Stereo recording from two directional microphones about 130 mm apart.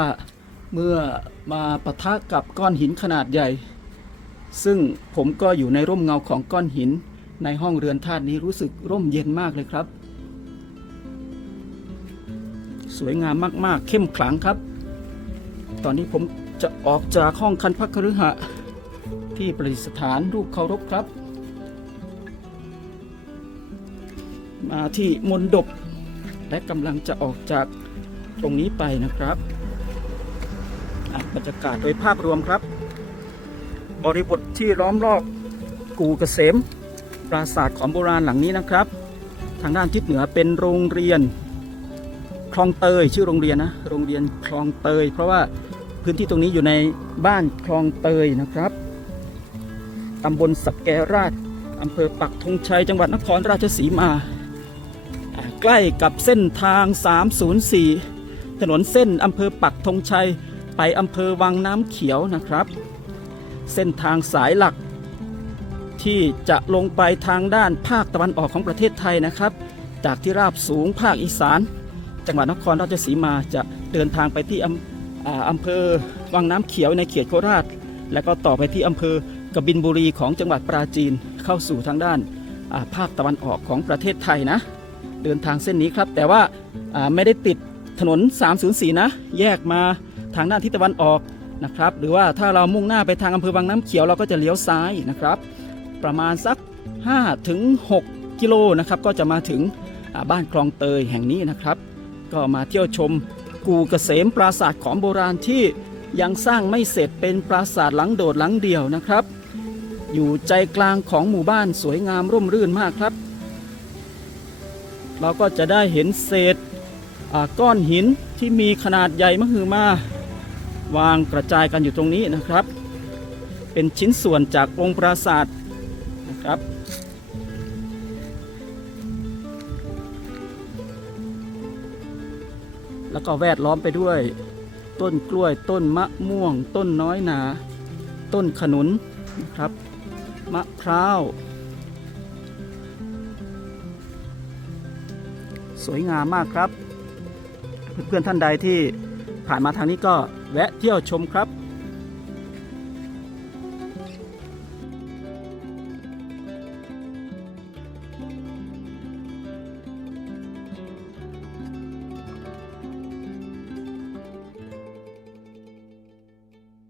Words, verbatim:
เมื่อมาปะทะกับก้อนหินขนาดใหญ่ซึ่งผมก็อยู่ในร่มเงาของก้อนหินในห้องเรือนธาตุนี้รู้สึกร่มเย็นมากเลยครับสวยงามมากๆเข้มขลังครับตอนนี้ผมจะออกจากห้องคันพคฤหะที่ประดิษฐานรูปเคารพครับมาที่มณฑปและกำลังจะออกจากตรงนี้ไปนะครับบรรยากาศโดยภาพรวมครับบริบทที่ล้อมรอบกู่เกษมปราสาทของโบราณหลังนี้นะครับทางด้านทิศเหนือเป็นโรงเรียนคลองเตยชื่อโรงเรียนนะโรงเรียนคลองเตยเพราะว่าพื้นที่ตรงนี้อยู่ในบ้านคลองเตยนะครับตำบลสักแกราชอำเภอปักธงชัยจังหวัดนครราชสีมาใกล้กับเส้นทางสามศูนย์สี่ถนนเส้นอำเภอปักธงชัยไปอำเภอวังน้ำเขียวนะครับเส้นทางสายหลักที่จะลงไปทางด้านภาคตะวันออกของประเทศไทยนะครับจากที่ราบสูงภาคอีสานจังหวัดนครราชสีมาจะเดินทางไปที่อำเภอวังน้ำเขียวในเขตโคราชแล้วก็ต่อไปที่อำเภอกบินบุรีของจังหวัดปราจีนเข้าสู่ทางด้านภาคตะวันออกของประเทศไทยนะเดินทางเส้นนี้ครับแต่ว่าไม่ได้ติดถนนสามศูนย์สี่นะแยกมาทางด้านทิศตะวันออกนะครับหรือว่าถ้าเรามุ่งหน้าไปทางอำเภอวังน้ำเขียวเราก็จะเลี้ยวซ้ายนะครับประมาณสัก ห้าถึงหก กิโลนะครับก็จะมาถึงบ้านคลองเตยแห่งนี้นะครับก็มาเที่ยวชมกู่เกษมปราสาทของโบราณที่ยังสร้างไม่เสร็จเป็นปราสาทหลังโดดหลังเดี่ยวนะครับอยู่ใจกลางของหมู่บ้านสวยงามร่มรื่นมากครับเราก็จะได้เห็นเศษก้อนหินที่มีขนาดใหญ่มหึมาวางกระจายกันอยู่ตรงนี้นะครับเป็นชิ้นส่วนจากองค์ปราสาทนะครับแล้วก็แวดล้อมไปด้วยต้นกล้วยต้นมะม่วงต้นน้อยหนาต้นขนุนนะครับมะพร้าวสวยงามมากครับเพื่อนๆท่านใดที่ผ่านมาทางนี้ก็แวะเที่ยวชมครับ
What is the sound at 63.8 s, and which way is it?
Speech, 45° left (ahead or behind).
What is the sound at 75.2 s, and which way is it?
Speech, 50° left (ahead or behind).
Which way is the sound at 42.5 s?
40° left (ahead or behind).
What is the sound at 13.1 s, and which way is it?
Speech, 40° left (ahead or behind).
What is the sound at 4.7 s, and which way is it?
Speech, 40° left (ahead or behind).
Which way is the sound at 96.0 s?
55° left (ahead or behind).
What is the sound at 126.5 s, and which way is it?
Speech, 45° left (ahead or behind).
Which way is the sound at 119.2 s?
50° left (ahead or behind).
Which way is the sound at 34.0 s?
10° left (ahead or behind).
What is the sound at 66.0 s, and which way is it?
Speech, 45° left (ahead or behind).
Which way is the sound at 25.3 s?
75° left (ahead or behind).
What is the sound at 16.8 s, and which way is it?
Speech, 50° left (ahead or behind).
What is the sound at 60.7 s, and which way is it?
Speech, 40° left (ahead or behind).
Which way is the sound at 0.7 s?
50° left (ahead or behind).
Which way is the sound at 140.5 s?
45° left (ahead or behind).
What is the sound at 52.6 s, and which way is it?
Speech, 45° left (ahead or behind).